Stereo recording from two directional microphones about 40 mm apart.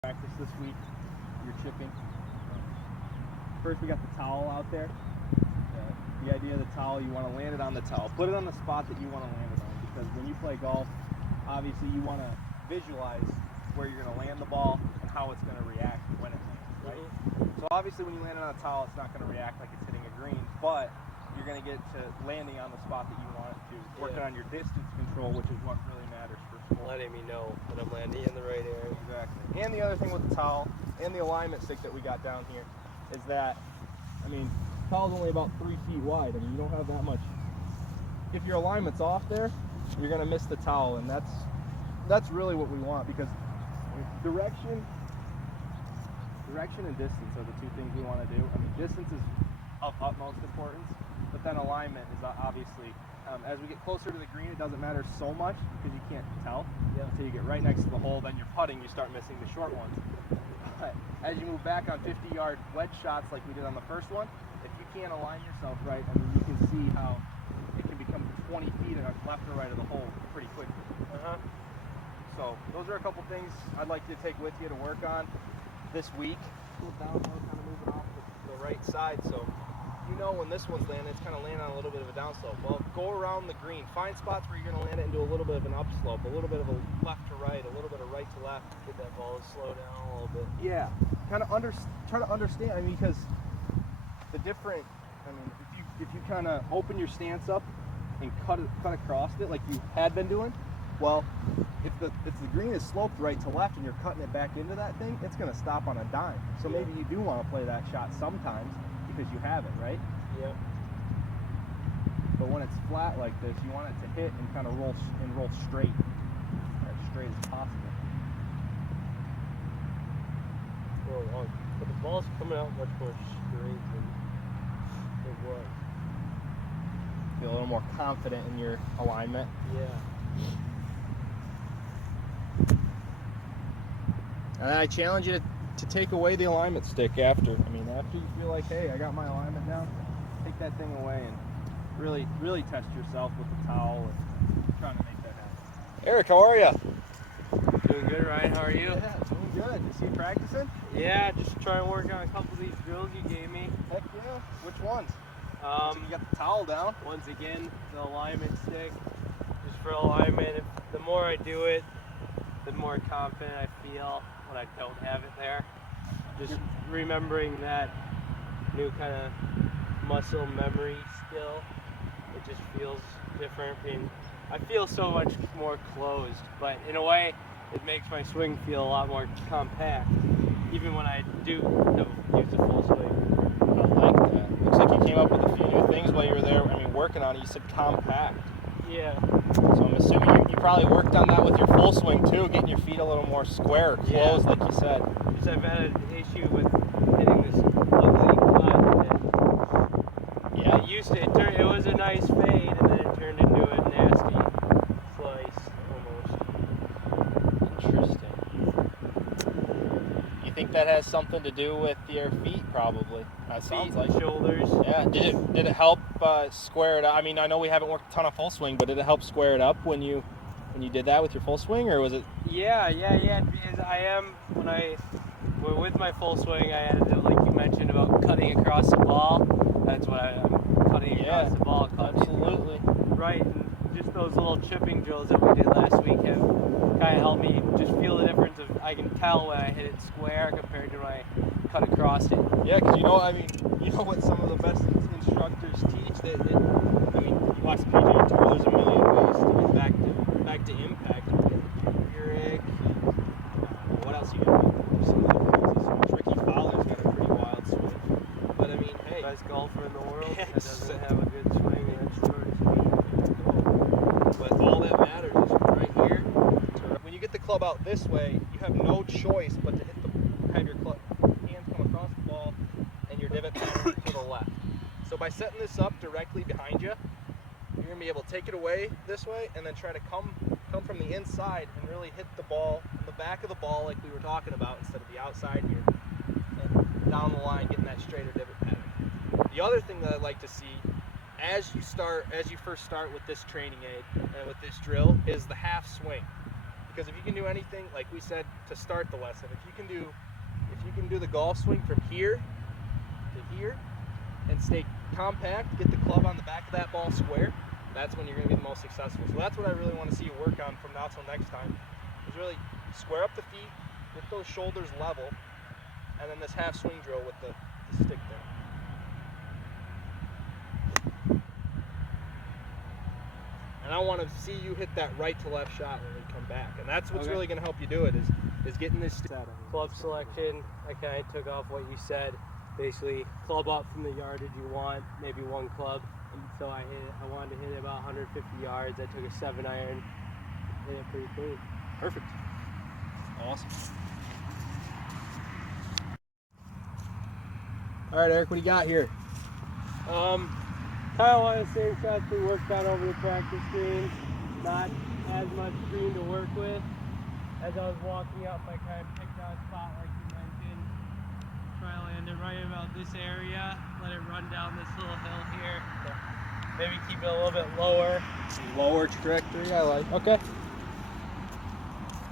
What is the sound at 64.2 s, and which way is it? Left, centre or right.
Speech, left.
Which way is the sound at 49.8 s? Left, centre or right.
Left.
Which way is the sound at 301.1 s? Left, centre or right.
Centre.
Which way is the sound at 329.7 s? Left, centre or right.
Left.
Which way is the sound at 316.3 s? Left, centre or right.
Centre.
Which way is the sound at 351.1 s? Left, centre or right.
Left.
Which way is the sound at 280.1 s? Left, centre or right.
Left.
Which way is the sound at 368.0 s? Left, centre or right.
Centre.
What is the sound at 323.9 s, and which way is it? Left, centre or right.
Speech, left.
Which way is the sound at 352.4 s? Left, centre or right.
Centre.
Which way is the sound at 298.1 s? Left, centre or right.
Left.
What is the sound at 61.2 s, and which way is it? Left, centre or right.
Speech, left.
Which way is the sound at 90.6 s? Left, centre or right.
Left.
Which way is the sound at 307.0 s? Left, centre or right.
Left.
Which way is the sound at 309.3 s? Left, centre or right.
Centre.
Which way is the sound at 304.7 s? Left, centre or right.
Left.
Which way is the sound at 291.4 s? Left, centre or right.
Left.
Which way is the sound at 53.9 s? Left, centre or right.
Left.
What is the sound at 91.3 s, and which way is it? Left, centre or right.
Speech, left.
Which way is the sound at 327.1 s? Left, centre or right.
Centre.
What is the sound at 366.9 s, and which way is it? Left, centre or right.
Speech, left.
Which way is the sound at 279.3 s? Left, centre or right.
Centre.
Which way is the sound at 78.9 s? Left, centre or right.
Left.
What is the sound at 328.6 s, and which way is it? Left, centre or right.
Speech, left.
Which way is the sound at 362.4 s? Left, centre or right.
Centre.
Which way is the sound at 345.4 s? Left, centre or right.
Centre.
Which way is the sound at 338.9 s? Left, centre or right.
Left.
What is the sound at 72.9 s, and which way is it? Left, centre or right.
Speech, left.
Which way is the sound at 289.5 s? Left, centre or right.
Left.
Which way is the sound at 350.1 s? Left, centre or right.
Left.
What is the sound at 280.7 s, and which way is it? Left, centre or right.
Speech, centre.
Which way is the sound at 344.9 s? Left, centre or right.
Centre.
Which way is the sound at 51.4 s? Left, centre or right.
Left.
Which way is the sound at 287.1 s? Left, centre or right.
Left.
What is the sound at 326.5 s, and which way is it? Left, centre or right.
Vehicle, left.